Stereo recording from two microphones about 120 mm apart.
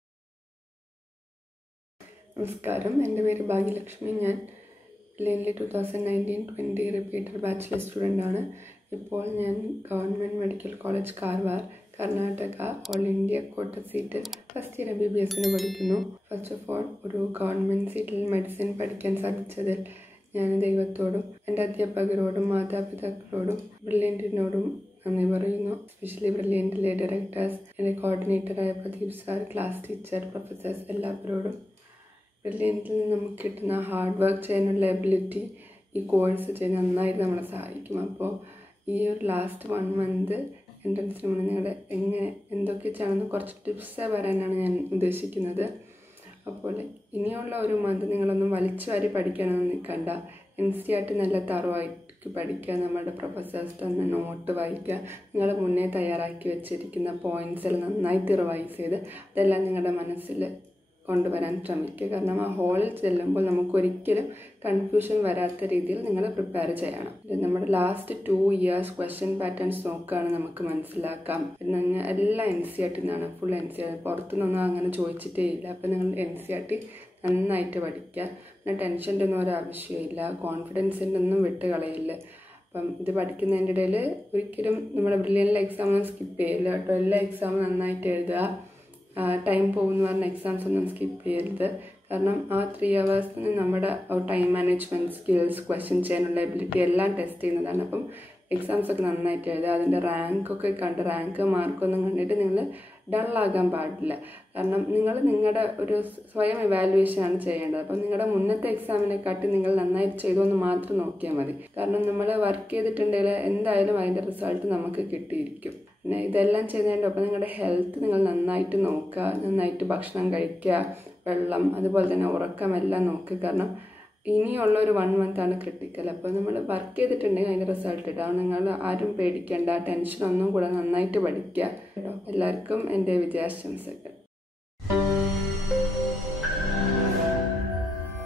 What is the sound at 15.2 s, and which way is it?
Speech, centre (ahead or behind).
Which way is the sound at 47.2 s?
15° right (ahead or behind).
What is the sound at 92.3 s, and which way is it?
Speech, 15° right (ahead or behind).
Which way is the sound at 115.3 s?
15° right (ahead or behind).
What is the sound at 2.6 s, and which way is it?
Speech, 20° right (ahead or behind).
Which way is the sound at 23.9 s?
15° right (ahead or behind).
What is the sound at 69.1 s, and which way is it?
Speech, 15° right (ahead or behind).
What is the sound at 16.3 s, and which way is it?
Speech, 20° right (ahead or behind).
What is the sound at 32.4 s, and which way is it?
Speech, 15° right (ahead or behind).